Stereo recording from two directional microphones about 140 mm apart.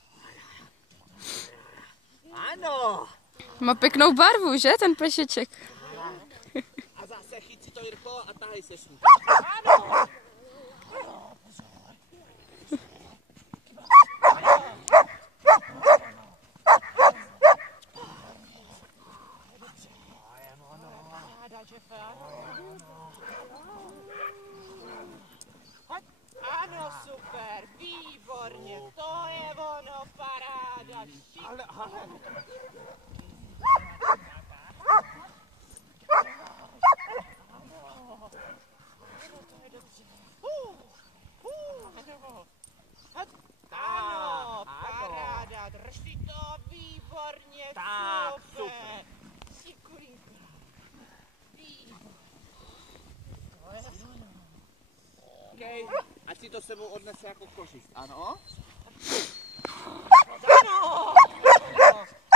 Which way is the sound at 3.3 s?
10° left (ahead or behind).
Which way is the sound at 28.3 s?
45° right (ahead or behind).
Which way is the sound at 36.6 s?
25° right (ahead or behind).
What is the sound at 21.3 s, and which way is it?
Speech, 40° right (ahead or behind).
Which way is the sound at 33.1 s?
30° right (ahead or behind).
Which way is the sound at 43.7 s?
35° right (ahead or behind).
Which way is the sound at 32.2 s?
60° left (ahead or behind).